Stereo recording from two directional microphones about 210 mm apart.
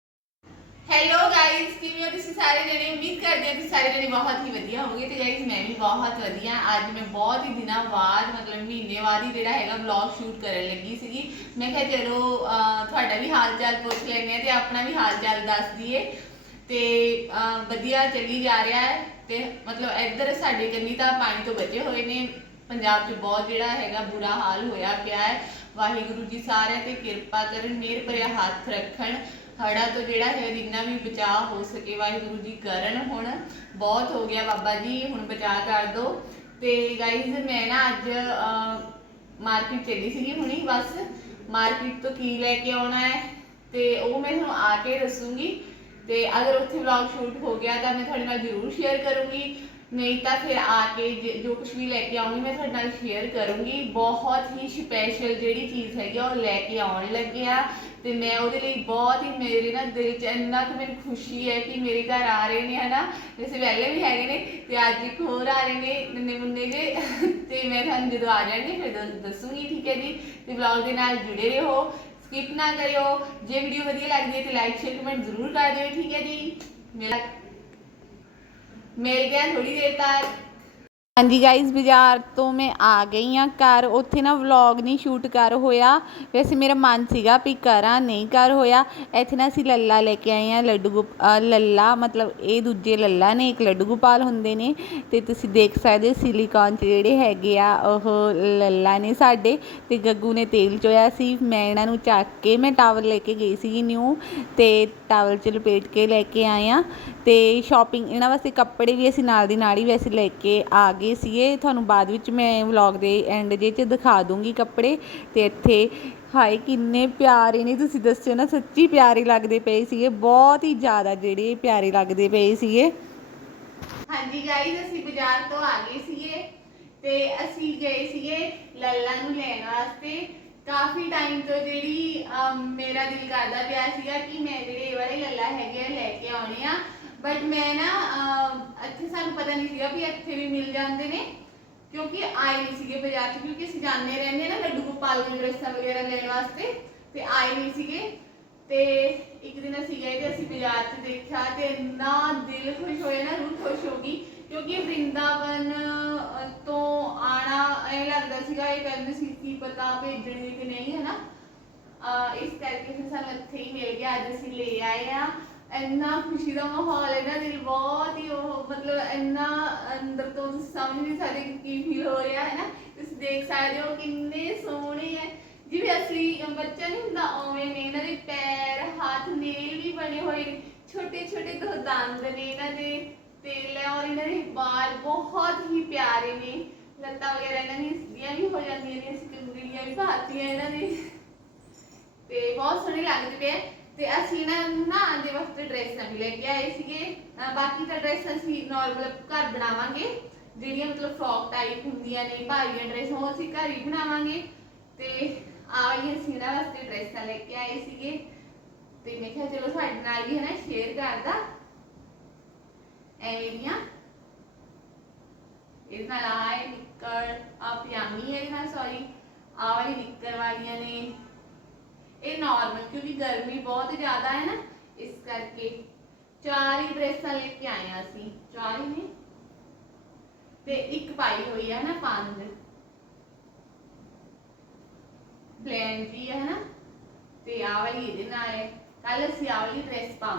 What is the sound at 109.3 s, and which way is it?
A woman's voice, 30° left (ahead or behind).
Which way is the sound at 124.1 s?
15° right (ahead or behind).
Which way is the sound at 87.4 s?
30° left (ahead or behind).